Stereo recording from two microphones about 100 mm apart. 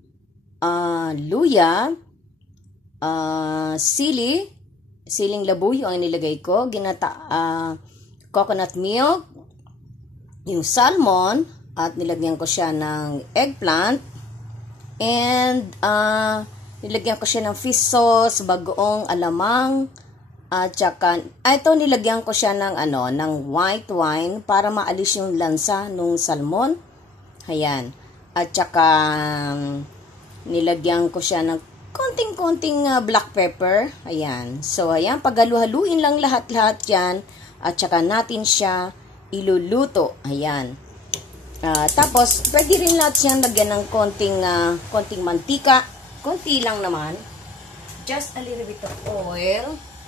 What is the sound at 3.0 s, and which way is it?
A woman's voice, 35° left (ahead or behind).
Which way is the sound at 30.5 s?
50° left (ahead or behind).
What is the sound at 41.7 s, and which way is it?
Speech, 20° left (ahead or behind).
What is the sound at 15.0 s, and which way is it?
A woman's voice, 35° left (ahead or behind).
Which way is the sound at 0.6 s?
40° left (ahead or behind).